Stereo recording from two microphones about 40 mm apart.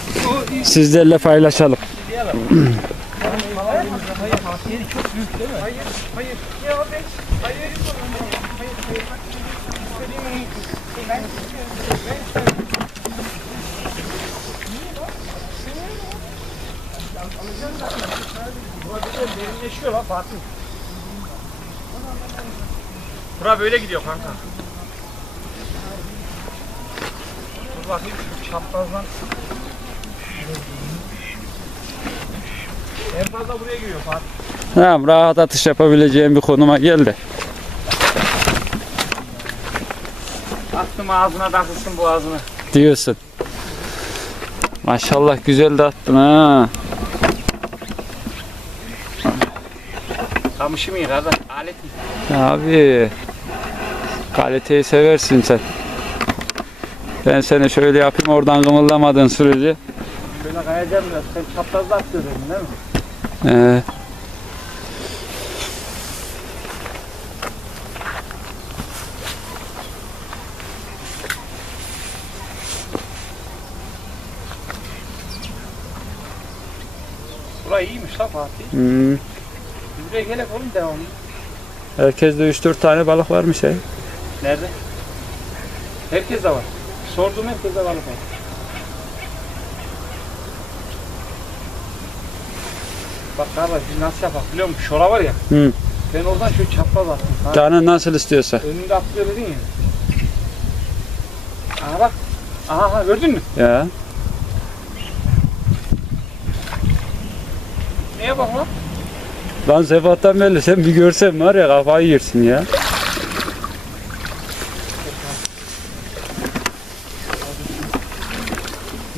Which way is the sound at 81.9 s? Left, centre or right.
Centre.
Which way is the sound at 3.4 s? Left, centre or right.
Centre.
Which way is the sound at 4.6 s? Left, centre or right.
Right.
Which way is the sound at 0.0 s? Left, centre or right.
Centre.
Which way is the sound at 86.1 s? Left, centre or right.
Centre.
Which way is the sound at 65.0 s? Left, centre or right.
Centre.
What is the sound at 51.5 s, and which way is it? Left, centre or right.
Speech, centre.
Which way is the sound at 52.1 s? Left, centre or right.
Centre.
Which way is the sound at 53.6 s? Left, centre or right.
Centre.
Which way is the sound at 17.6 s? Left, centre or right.
Centre.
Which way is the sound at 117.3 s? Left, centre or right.
Centre.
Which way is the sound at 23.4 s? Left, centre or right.
Centre.